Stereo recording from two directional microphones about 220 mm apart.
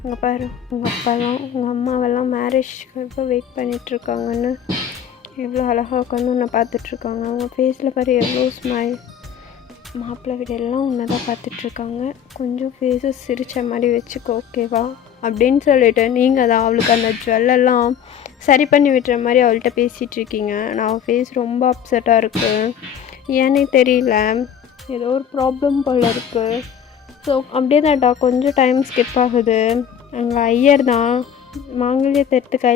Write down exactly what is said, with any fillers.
இங்கே பாரு உங்கள் அப்பாலாம் உங்கள் அம்மாவெல்லாம் மேரேஜ்க்காக வெயிட் பண்ணிகிட்ருக்காங்கன்னு எவ்வளோ அழகாக உட்காந்து உன்னை பார்த்துட்ருக்காங்க. அவங்க ஃபேஸில் பாரு எவ்வளோ ஸ்மைல். மாப்பிள்ளை வீடு எல்லாம் உன்னை தான் பார்த்துட்ருக்காங்க. கொஞ்சம் ஃபேஸை சிரித்த மாதிரி வச்சுக்கோ ஓகேவா அப்படின்னு சொல்லிவிட்டு நீங்கள் தான் அவளுக்கு அந்த ஜுவல்லெல்லாம் சரி பண்ணி விட்டுற மாதிரி அவள்கிட்ட பேசிகிட்ருக்கீங்க. நான் அவள் ஃபேஸ் ரொம்ப அப்செட்டாக இருக்குது, ஏன்னே தெரியல, ஏதோ ஒரு ப்ராப்ளம் போல் இருக்குது. ஸோ அப்படியே தான்டா கொஞ்சம் டைம் ஸ்கிப் ஆகுது. அங்கே ஐயர் தான் மாங்கல்யத்தை எடுத்து கையில்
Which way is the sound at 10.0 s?
30° left (ahead or behind).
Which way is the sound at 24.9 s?
25° left (ahead or behind).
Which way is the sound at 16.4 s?
35° left (ahead or behind).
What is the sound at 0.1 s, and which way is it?
Speech, 35° left (ahead or behind).